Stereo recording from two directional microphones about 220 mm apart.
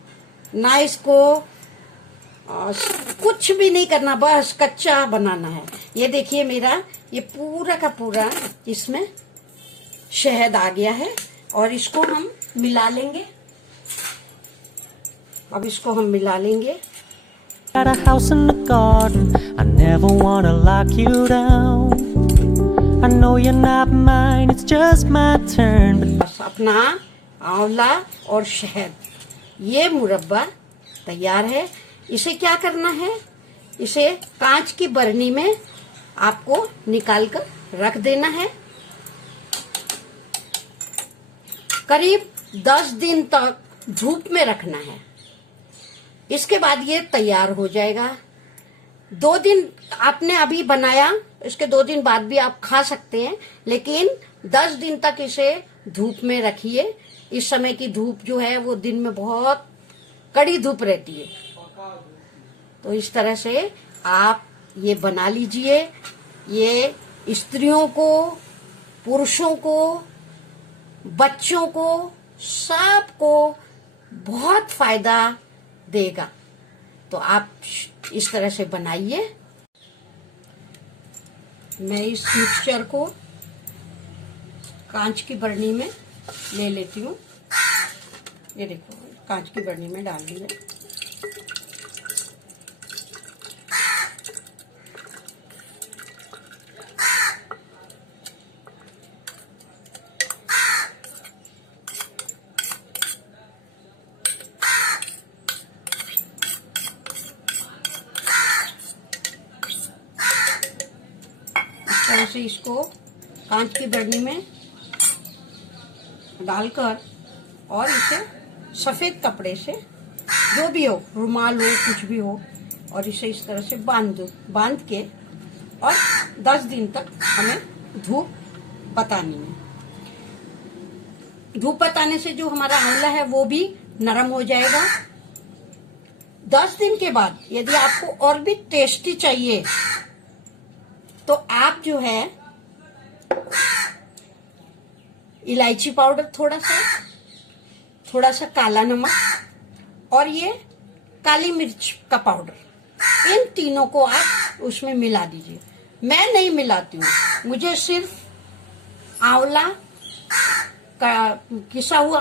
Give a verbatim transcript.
ना इसको आ, कुछ भी नहीं करना, बस कच्चा बनाना है। ये देखिए मेरा ये पूरा का पूरा इसमें शहद आ गया है और इसको हम मिला लेंगे। अब इसको हम मिला लेंगे। Got a house in the garden, I never wanna lock you down. I know you're not mine, it's just my turn. बस अपना आंवला और शहद ये मुरब्बा तैयार है। इसे क्या करना है, इसे कांच की बरनी में आपको निकाल कर रख देना है। करीब दस दिन तक धूप में रखना है। इसके बाद ये तैयार हो जाएगा। दो दिन आपने अभी बनाया, इसके दो दिन बाद भी आप खा सकते हैं, लेकिन दस दिन तक इसे धूप में रखिए। इस समय की धूप जो है वो दिन में बहुत कड़ी धूप रहती है, तो इस तरह से आप ये बना लीजिए। ये स्त्रियों को, पुरुषों को, बच्चों को, सबको बहुत फायदा देगा। तो आप इस तरह से बनाइए। मैं इस मिक्सचर को कांच की बरनी में ले लेती हूँ। ये देखो कांच की बरनी में डाल दी है। से इसको कांच की बरनी में डालकर और इसे सफेद कपड़े से, जो भी हो, रुमाल हो, कुछ भी हो, और इसे इस तरह से बांध दो बांध के और दस दिन तक हमें धूप बतानी है। धूप बताने से जो हमारा आंवला है वो भी नरम हो जाएगा। दस दिन के बाद यदि आपको और भी टेस्टी चाहिए तो आप जो है इलायची पाउडर, थोड़ा सा थोड़ा सा काला नमक और ये काली मिर्च का पाउडर, इन तीनों को आप उसमें मिला दीजिए। मैं नहीं मिलाती हूँ, मुझे सिर्फ आंवला का किसा हुआ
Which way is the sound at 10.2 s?
45° left (ahead or behind).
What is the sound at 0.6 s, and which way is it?
Speech, 35° left (ahead or behind).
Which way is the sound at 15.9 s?
30° left (ahead or behind).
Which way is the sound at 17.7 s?
Centre (ahead or behind).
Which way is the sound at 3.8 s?
20° left (ahead or behind).